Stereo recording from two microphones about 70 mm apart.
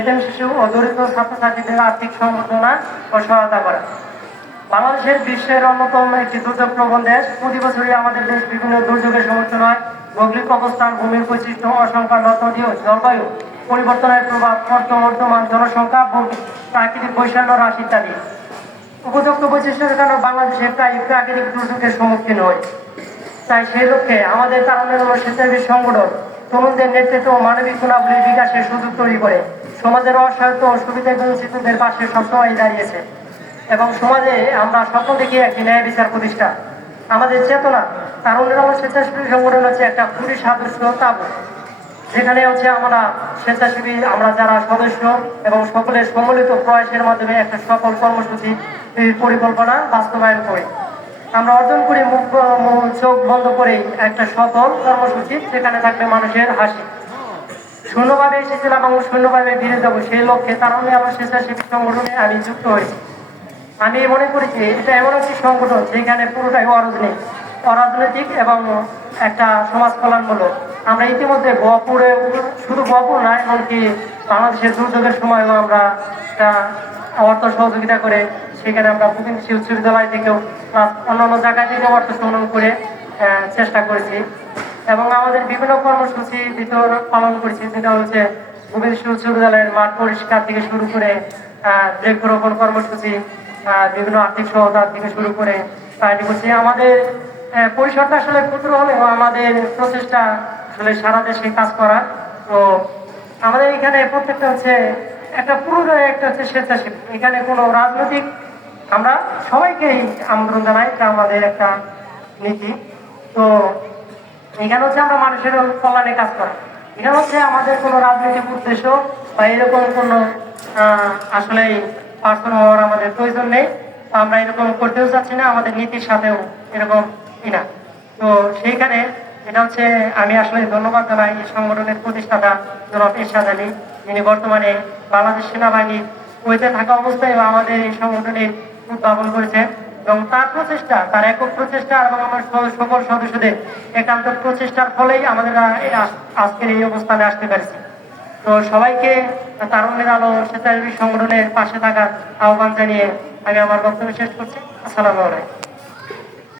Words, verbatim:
শিশু ও দরিদ্র ছাত্রছাত্রীদের আর্থিক সংবর্ধনা ও সহায়তা করা। বাংলাদেশের বিশ্বের অন্যতম একটি দুর্যোগপ্রবণ দেশ। প্রতি বছরই আমাদের দেশ বিভিন্ন দুর্যোগের সম্মুখীন হয়। ভৌগোলিক অবস্থান, ভূমির বৈশিষ্ট্য, অসংখ্য নদ-নদী ও জলবায়ু পরিবর্তনের প্রভাব, বর্তমান জনসংখ্যা, প্রাকৃতিক বৈষম্য হ্রাস ইত্যাদি উপযুক্ত বৈশিষ্ট্যের কারণে বাংলাদেশে প্রায় প্রাকৃতিক দুর্যোগের সম্মুখীন হয়। তাই সেই লক্ষ্যে আমাদের কারণের হল স্বেচ্ছাসেবী সংগঠন তরুণদের নেতৃত্ব ও মানবিক গুণাবলীর বিকাশের সুযোগ তৈরি করে সমাজের অসহায়তা ও সুবিধা বঞ্চিতদের পাশে সবসময় দাঁড়িয়েছে এবং সমাজে আমরা স্বপ্ন দেখি একটি ন্যায় বিচার প্রতিষ্ঠা। আমাদের চেতনা তারুণ্যের আমার স্বেচ্ছাসেবী সংগঠন হচ্ছে একটা খুবই সাদৃশ্য তাবু, যেখানে হচ্ছে আমরা স্বেচ্ছাসেবী আমরা যারা সদস্য এবং সকলের সম্মিলিত প্রয়াসের মাধ্যমে একটা সফল কর্মসূচি পরিকল্পনা বাস্তবায়ন করি। আমরা অর্জন করি মুখ চোখ বন্ধ করে একটা সফল কর্মসূচি, সেখানে থাকবে মানুষের হাসি। শূন্যভাবে এসেছিলাম এবং শূন্যভাবে ফিরে যাবো, সেই লক্ষ্যে তারুণ্যের আমার স্বেচ্ছাসেবী সংগঠনে আমি যুক্ত হয়েছি। আমি মনে করি যে এটা এমন একটি সংগঠন যেখানে পুরোটাই অরাজনৈতিক অরাজনৈতিক এবং একটা সমাজ কল্যাণমূলক। আমরা ইতিমধ্যে গহপুরে শুধু গহপুর না, এমনকি বাংলাদেশের দুর্যোগের সময়ও আমরা একটা অর্থ সহযোগিতা করে সেখানে আমরা প্রতিনিধি উচ্চ বিদ্যালয় থেকেও অন্যান্য জায়গা থেকে অর্থ সংগ্রহ করে চেষ্টা করেছি এবং আমাদের বিভিন্ন কর্মসূচি ভিতর পালন করেছি, যেটা হচ্ছে ভূমিষ্ঠ উচ্চ বিদ্যালয়ের মাঠ পরিষ্কার থেকে শুরু করে বৃক্ষরোপণ কর্মসূচি, বিভিন্ন আর্থিক সহায়তা থেকে শুরু করে কাজটি করছি। আমাদের পরিসরটা আসলে ক্ষুদ্র হলেও আমাদের প্রচেষ্টা আসলে সারা দেশে কাজ করার। তো আমাদের এখানে প্রত্যেকটা হচ্ছে একটা পুরো একটা হচ্ছে স্বেচ্ছাসেবী, এখানে কোনো রাজনৈতিক আমরা সবাইকেই আমন্ত্রণ জানাই, এটা আমাদের একটা নীতি। তো এখানে হচ্ছে আমরা মানুষের কল্যাণে কাজ করা, এখানে হচ্ছে আমাদের কোনো রাজনৈতিক উদ্দেশ্য বা এরকম কোনো আসলে পার্সন হওয়ার আমাদের প্রয়োজন নেই, আমরা এরকম করতেও চাচ্ছি না, আমাদের নীতির সাথেও এরকম কিনা। তো সেইখানে এটা হচ্ছে আমি আসলে ধন্যবাদ জানাই এই সংগঠনের প্রতিষ্ঠাতা জনাব এরশাদ আলী, যিনি বর্তমানে বাংলাদেশ সেনাবাহিনীর কুয়েতে থাকা অবস্থায় আমাদের এই সংগঠনের উদ্ভাবন করেছেন এবং তার প্রচেষ্টা, তার একক প্রচেষ্টা এবং আমার সকল সদস্যদের একান্ত প্রচেষ্টার ফলেই আমাদের আজকের এই অবস্থানে আসতে পারছি। তো সবাইকে তারুণ্যের আলো স্বেচ্ছাসেবী সংগঠনের পাশে থাকার আহ্বান জানিয়ে আমি আমার বক্তব্য শেষ করছি। আসসালামু আলাইকুম।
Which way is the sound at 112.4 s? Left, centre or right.
Left.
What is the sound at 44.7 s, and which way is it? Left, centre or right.
A man's voice, left.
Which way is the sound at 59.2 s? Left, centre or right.
Centre.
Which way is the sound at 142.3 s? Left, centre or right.
Centre.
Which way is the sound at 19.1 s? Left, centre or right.
Left.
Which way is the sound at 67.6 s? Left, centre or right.
Left.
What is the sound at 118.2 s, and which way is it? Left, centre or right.
A woman's voice, centre.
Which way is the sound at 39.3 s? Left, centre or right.
Left.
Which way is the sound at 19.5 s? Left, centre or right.
Left.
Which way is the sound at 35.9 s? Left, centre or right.
Left.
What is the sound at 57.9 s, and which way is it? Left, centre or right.
A man's voice, left.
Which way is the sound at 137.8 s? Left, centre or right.
Centre.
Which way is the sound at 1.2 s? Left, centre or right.
Left.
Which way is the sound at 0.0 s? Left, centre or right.
Left.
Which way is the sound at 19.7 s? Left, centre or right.
Left.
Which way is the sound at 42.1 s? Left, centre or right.
Left.